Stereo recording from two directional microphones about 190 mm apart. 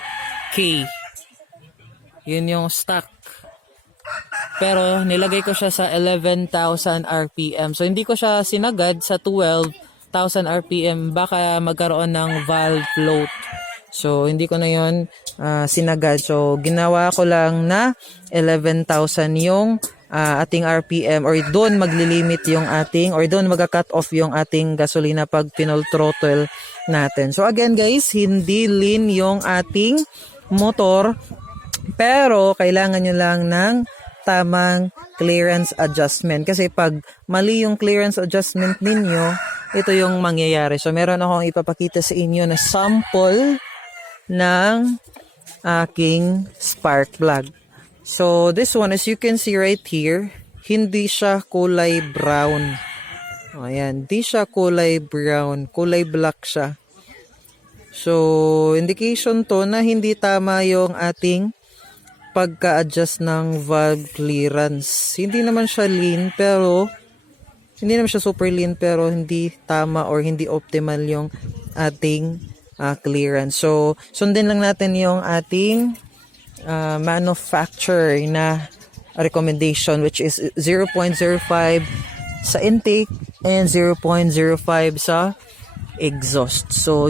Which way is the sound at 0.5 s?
45° left (ahead or behind).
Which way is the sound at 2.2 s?
50° left (ahead or behind).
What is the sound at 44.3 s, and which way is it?
Speech, centre (ahead or behind).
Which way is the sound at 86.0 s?
10° right (ahead or behind).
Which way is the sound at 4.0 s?
15° right (ahead or behind).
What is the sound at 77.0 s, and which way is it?
Speech, 15° left (ahead or behind).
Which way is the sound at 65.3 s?
Centre (ahead or behind).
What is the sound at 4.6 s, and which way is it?
A woman's voice, 35° left (ahead or behind).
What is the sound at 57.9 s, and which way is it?
Speech, centre (ahead or behind).